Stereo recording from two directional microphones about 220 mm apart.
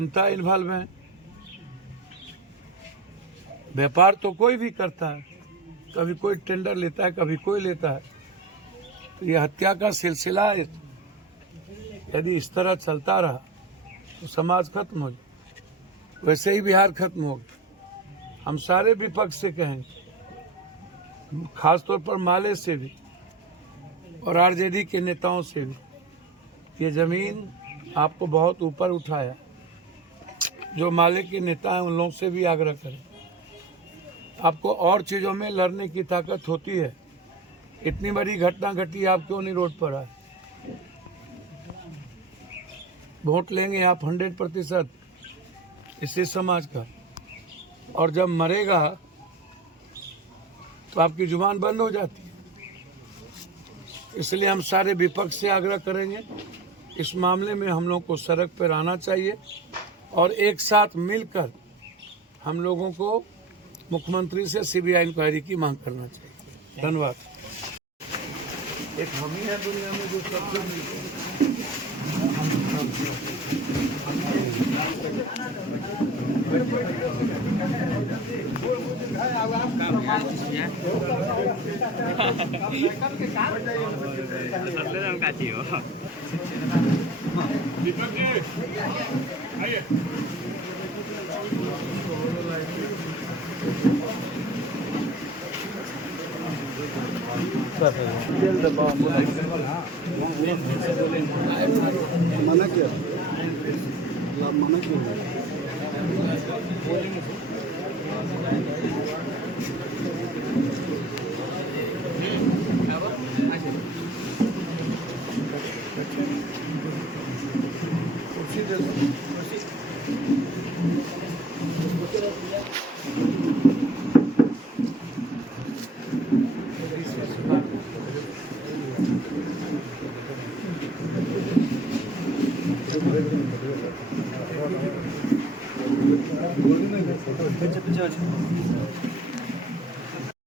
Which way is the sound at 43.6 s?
35° right (ahead or behind).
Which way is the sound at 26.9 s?
20° right (ahead or behind).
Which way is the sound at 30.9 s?
25° right (ahead or behind).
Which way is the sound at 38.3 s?
25° right (ahead or behind).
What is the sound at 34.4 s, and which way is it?
A man's voice, 20° right (ahead or behind).